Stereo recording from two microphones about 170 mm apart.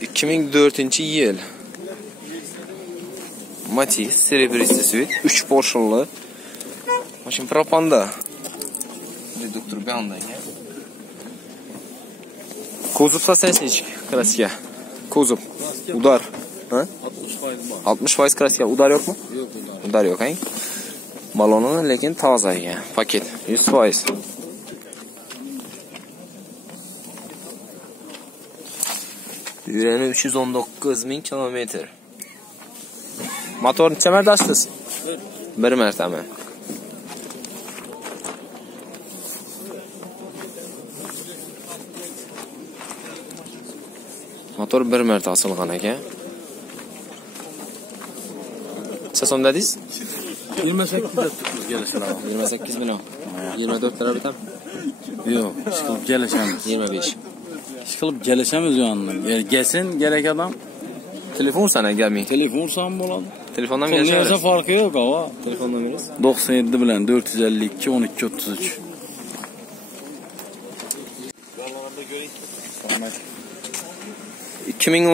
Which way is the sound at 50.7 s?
20° right (ahead or behind).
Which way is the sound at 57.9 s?
40° left (ahead or behind).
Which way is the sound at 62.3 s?
50° left (ahead or behind).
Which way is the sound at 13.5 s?
5° right (ahead or behind).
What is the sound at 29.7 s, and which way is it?
Speech, 15° left (ahead or behind).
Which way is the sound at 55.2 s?
30° left (ahead or behind).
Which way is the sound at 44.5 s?
5° right (ahead or behind).